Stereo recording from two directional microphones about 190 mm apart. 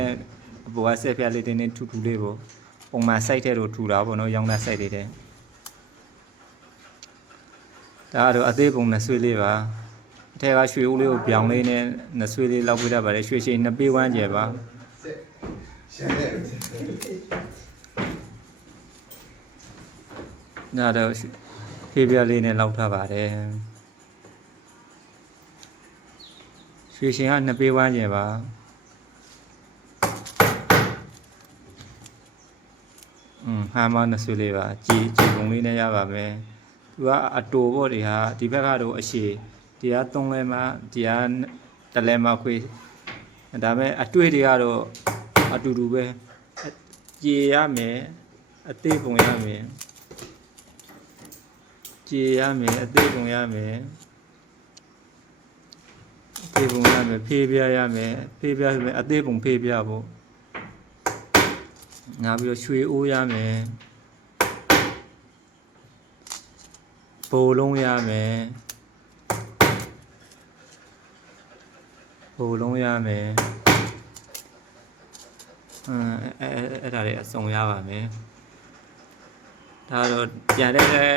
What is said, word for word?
ဘောကဆက်ပြလေးတင်းတင်းထူထူလေးပေါ့ပုံမှန်စိုက်တဲ့တို့ထူတာပေါ့နော်ရောင်းတာစိုက်တွေတဲ့ဒါကတော့အသေးပုံနဲ့ဆွေးလေးပါအထက်ကရွှေဦးလေးကိုပြောင်းလေးနဲ့နှဆွေးလေးလောက်ပြတတ်ပါတယ်ရွှေရှိနှစ်ပေးဝန်းကျယ်ပါဒါတော့ဖေးပြလေးနဲ့လောက်ထားပါတယ်ရွှေရှင်ကနှစ်ပေးဝန်းကျယ်ပါอืมဟာမနှဆွေးလေးပါကြည်ကြည်ပုံလေးနဲ့ရပါမယ်သူကအတူပေါ့တွေဟာဒီဘက်ကတော့အရှိတရားသုံးလဲမှာတရားတလဲမှာခွေဒါပေမဲ့အတွေ့တွေကတော့အတူတူပဲကြေရမယ်အသေးပုံရမယ်ကြေရမယ်အသေးပုံရမယ်အသေးပုံရမယ်ဖေးပြရမယ်ဖေးပြဆိုရင်အသေးပုံဖေးပြဖို့နောက်ပြီးတော့ရွှေအိုးရမယ်ဘိုးလုံးရမယ်ဘိုးလုံးရမယ်အဲအဲ့ဒါတွေအစုံရပါမယ်ဒါတော့ပြန်တဲ့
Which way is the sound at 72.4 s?
30° right (ahead or behind).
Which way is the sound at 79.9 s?
30° right (ahead or behind).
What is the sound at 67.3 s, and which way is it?
Speech, 35° right (ahead or behind).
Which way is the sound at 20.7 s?
25° right (ahead or behind).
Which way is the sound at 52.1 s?
35° right (ahead or behind).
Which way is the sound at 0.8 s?
30° right (ahead or behind).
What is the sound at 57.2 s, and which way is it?
Speech, 35° right (ahead or behind).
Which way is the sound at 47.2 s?
35° right (ahead or behind).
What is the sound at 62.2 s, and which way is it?
Speech, 35° right (ahead or behind).